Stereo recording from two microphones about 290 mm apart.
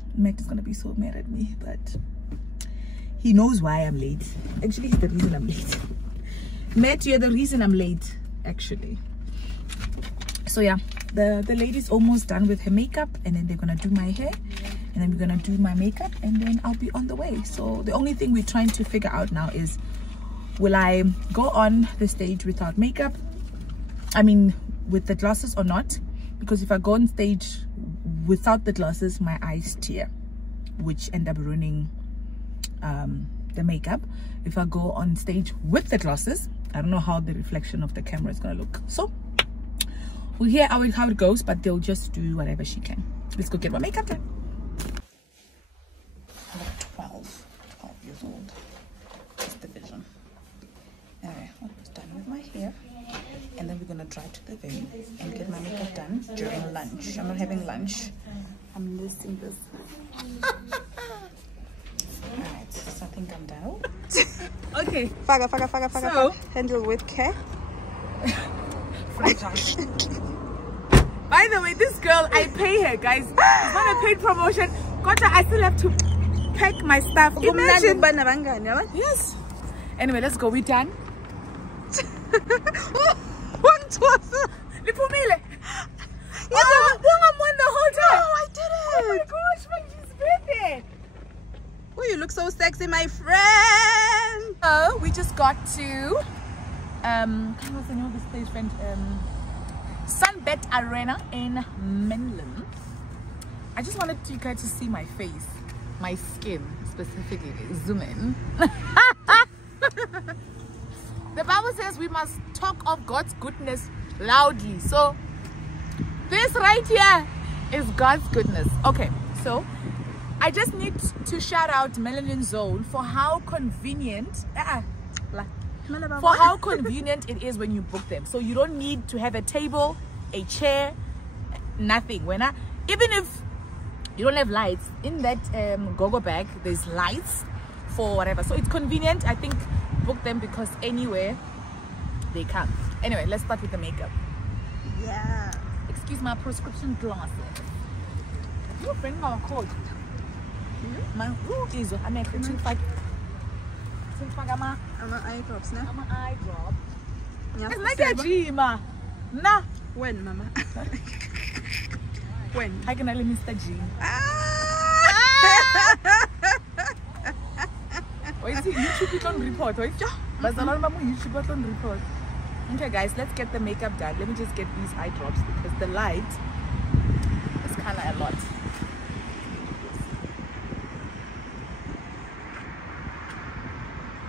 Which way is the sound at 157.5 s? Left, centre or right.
Centre.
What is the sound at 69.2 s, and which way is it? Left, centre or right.
Speech, centre.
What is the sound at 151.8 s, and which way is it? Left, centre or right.
Speech, centre.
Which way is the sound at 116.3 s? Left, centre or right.
Centre.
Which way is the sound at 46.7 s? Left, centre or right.
Centre.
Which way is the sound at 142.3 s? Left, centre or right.
Centre.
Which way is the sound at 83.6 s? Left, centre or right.
Centre.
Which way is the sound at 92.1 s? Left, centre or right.
Centre.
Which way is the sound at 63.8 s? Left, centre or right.
Centre.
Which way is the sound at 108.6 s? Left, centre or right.
Centre.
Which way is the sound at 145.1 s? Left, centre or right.
Centre.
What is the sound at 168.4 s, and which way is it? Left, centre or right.
Speech, centre.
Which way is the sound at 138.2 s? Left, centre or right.
Centre.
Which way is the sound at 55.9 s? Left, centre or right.
Centre.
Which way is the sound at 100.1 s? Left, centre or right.
Centre.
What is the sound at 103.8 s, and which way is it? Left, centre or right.
Speech, centre.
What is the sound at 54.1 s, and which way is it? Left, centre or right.
Speech, centre.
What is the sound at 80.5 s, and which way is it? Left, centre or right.
Speech, centre.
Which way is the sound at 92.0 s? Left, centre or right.
Centre.